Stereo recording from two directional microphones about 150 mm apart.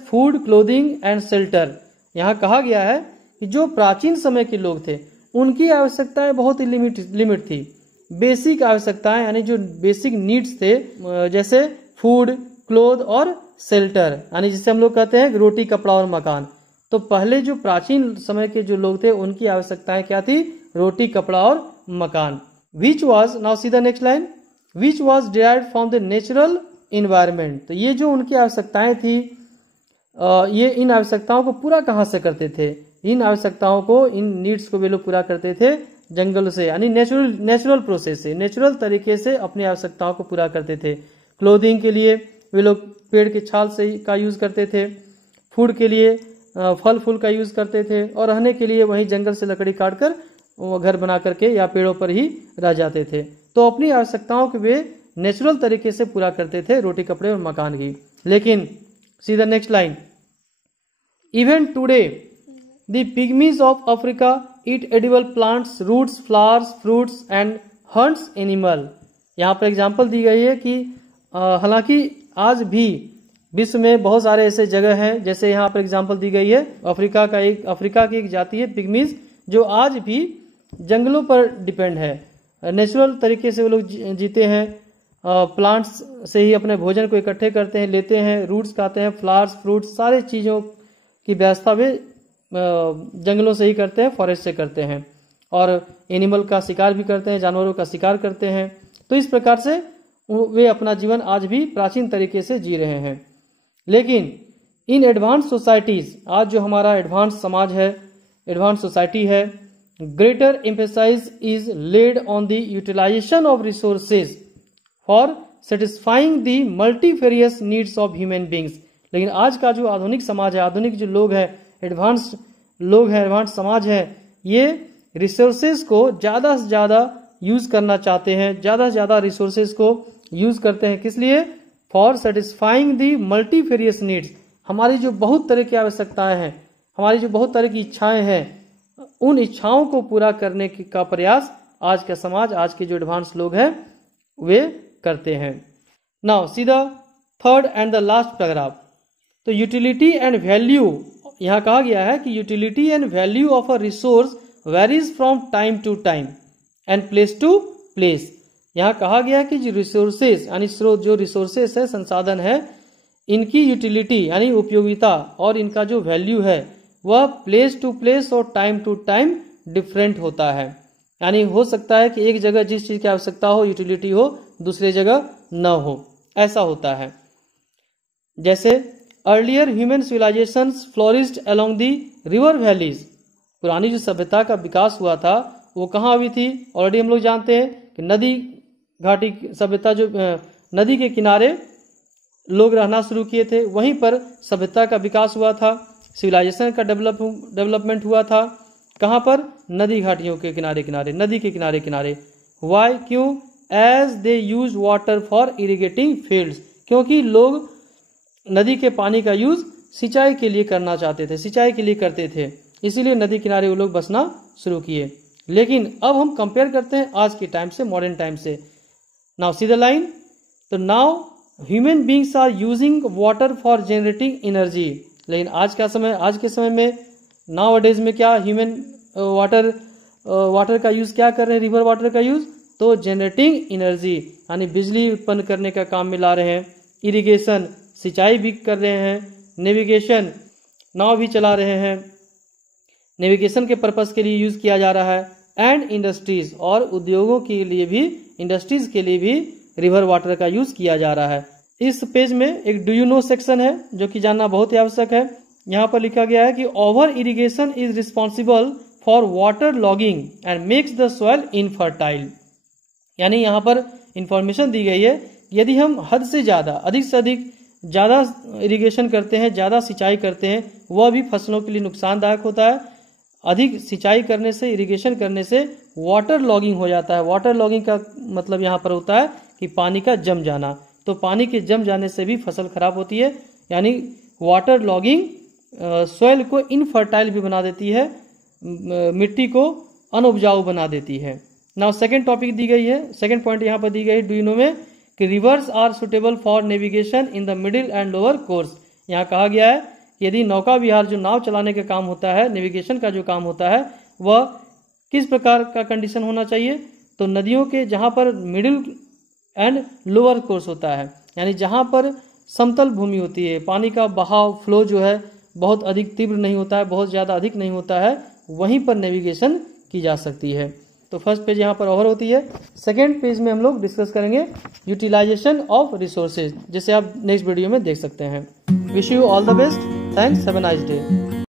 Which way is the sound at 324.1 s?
45° right (ahead or behind).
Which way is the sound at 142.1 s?
40° right (ahead or behind).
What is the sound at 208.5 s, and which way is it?
Speech, 45° right (ahead or behind).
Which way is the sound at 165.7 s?
35° right (ahead or behind).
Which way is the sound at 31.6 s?
20° right (ahead or behind).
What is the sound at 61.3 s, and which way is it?
Speech, 30° right (ahead or behind).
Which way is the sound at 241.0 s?
50° right (ahead or behind).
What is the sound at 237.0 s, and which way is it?
Speech, 40° right (ahead or behind).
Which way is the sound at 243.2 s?
40° right (ahead or behind).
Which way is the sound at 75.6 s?
40° right (ahead or behind).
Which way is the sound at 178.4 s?
40° right (ahead or behind).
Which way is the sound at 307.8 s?
45° right (ahead or behind).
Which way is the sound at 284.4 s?
40° right (ahead or behind).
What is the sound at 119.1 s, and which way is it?
Speech, 30° right (ahead or behind).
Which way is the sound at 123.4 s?
20° right (ahead or behind).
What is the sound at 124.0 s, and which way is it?
Speech, 40° right (ahead or behind).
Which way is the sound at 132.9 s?
40° right (ahead or behind).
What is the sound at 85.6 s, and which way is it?
A man's voice, 40° right (ahead or behind).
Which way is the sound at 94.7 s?
35° right (ahead or behind).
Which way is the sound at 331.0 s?
Centre (ahead or behind).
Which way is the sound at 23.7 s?
30° right (ahead or behind).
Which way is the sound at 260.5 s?
45° right (ahead or behind).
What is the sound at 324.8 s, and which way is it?
Speech, 30° right (ahead or behind).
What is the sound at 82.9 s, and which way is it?
A man's voice, 40° right (ahead or behind).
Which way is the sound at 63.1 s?
30° right (ahead or behind).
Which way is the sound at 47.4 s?
30° right (ahead or behind).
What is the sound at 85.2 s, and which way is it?
Speech, 30° right (ahead or behind).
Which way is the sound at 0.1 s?
35° right (ahead or behind).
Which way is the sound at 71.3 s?
35° right (ahead or behind).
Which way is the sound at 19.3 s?
30° right (ahead or behind).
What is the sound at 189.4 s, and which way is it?
Speech, 40° right (ahead or behind).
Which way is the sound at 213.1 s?
40° right (ahead or behind).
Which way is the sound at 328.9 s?
15° right (ahead or behind).